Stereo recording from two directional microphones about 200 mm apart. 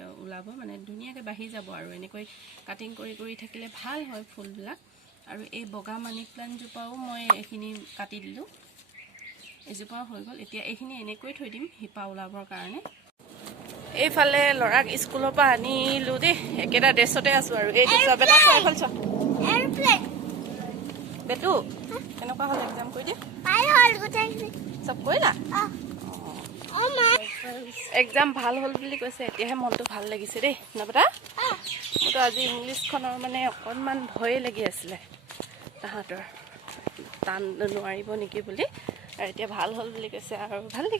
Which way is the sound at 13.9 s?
5° right (ahead or behind).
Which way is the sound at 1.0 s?
Centre (ahead or behind).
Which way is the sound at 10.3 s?
5° left (ahead or behind).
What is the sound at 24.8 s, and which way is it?
Speech, 20° right (ahead or behind).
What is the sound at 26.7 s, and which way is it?
Speech, 30° left (ahead or behind).